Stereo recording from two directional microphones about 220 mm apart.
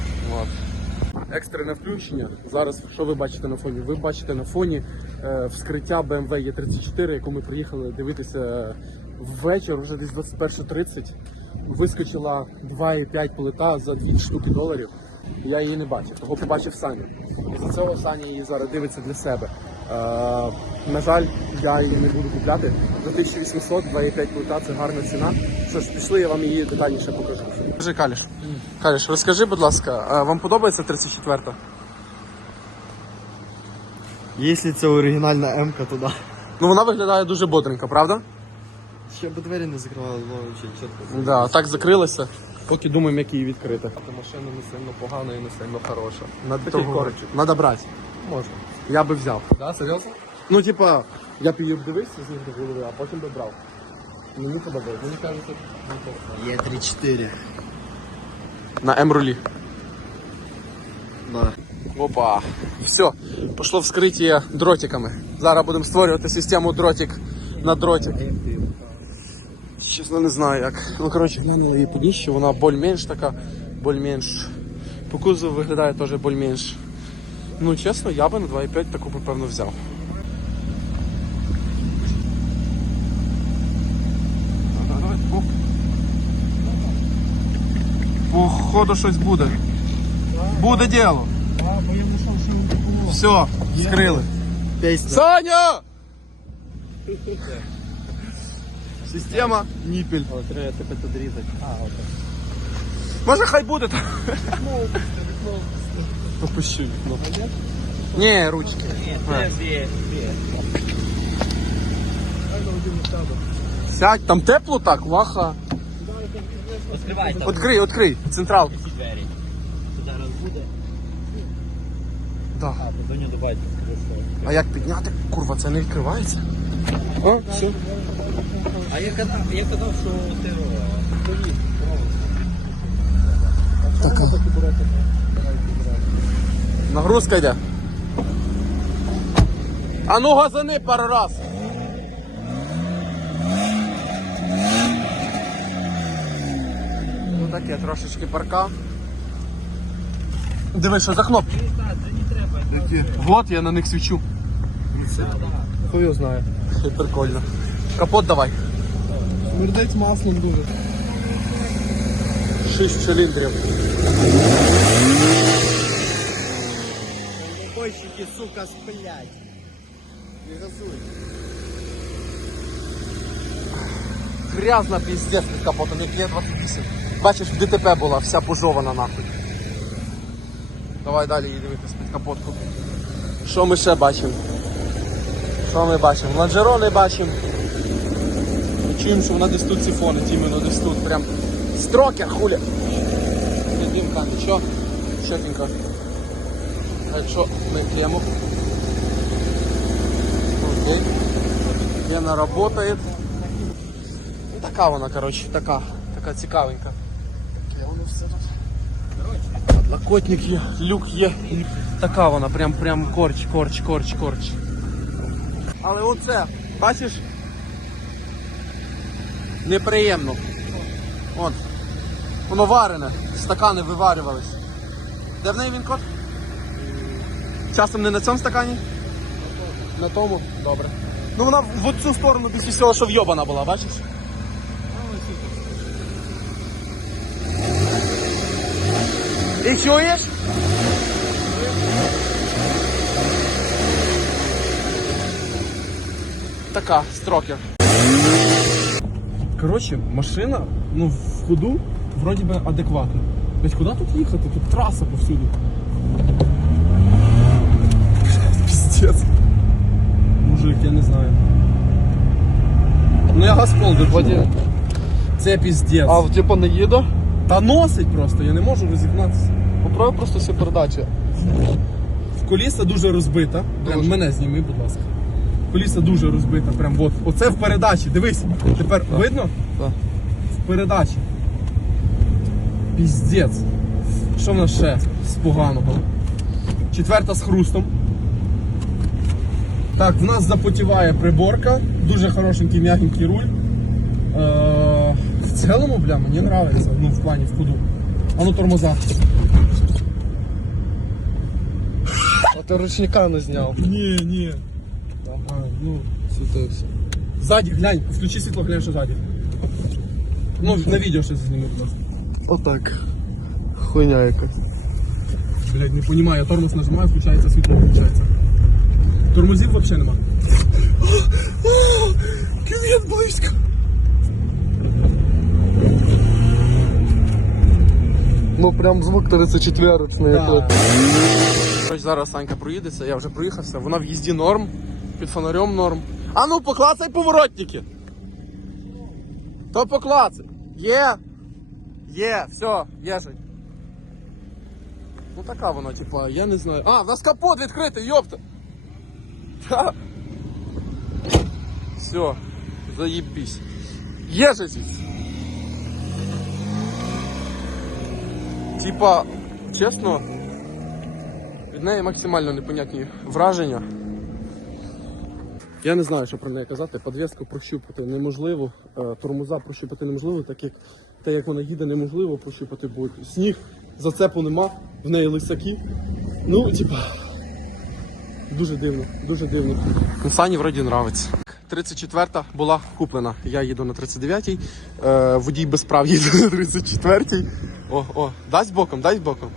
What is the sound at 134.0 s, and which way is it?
Speech, 15° left (ahead or behind).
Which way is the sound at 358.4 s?
Centre (ahead or behind).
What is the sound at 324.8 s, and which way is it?
Rumble, 15° left (ahead or behind).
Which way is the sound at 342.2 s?
10° right (ahead or behind).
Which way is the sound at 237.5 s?
45° right (ahead or behind).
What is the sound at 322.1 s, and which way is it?
Gasp, 15° left (ahead or behind).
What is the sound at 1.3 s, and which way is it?
A man's voice, 15° right (ahead or behind).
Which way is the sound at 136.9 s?
15° right (ahead or behind).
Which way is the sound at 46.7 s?
10° right (ahead or behind).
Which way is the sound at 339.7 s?
20° right (ahead or behind).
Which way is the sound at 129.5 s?
25° right (ahead or behind).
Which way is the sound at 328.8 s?
15° left (ahead or behind).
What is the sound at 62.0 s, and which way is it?
Speech, centre (ahead or behind).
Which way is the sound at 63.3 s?
30° right (ahead or behind).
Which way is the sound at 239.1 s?
45° right (ahead or behind).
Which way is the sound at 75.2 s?
Centre (ahead or behind).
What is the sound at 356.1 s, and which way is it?
Vehicle, 15° right (ahead or behind).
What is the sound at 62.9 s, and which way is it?
Speech, 15° right (ahead or behind).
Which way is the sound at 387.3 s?
15° right (ahead or behind).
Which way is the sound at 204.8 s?
Centre (ahead or behind).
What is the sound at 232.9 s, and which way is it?
Speech, 30° right (ahead or behind).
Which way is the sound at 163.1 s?
15° right (ahead or behind).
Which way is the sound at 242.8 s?
45° right (ahead or behind).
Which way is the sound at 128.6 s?
45° right (ahead or behind).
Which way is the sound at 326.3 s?
15° left (ahead or behind).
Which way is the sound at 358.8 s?
10° right (ahead or behind).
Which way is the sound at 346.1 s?
25° left (ahead or behind).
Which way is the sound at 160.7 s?
45° right (ahead or behind).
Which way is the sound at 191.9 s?
15° right (ahead or behind).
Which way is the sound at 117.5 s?
15° right (ahead or behind).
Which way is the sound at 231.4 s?
15° left (ahead or behind).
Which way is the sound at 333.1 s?
15° right (ahead or behind).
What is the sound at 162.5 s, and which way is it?
Vehicle, 15° right (ahead or behind).